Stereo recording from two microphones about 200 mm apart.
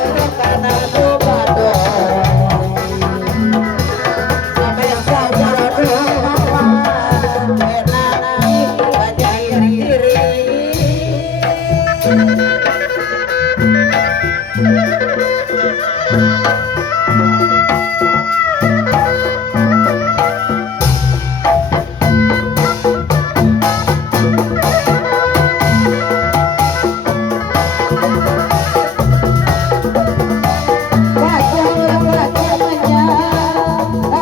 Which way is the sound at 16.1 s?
20° left (ahead or behind).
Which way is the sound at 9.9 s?
45° left (ahead or behind).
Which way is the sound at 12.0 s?
55° left (ahead or behind).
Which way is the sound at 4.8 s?
15° left (ahead or behind).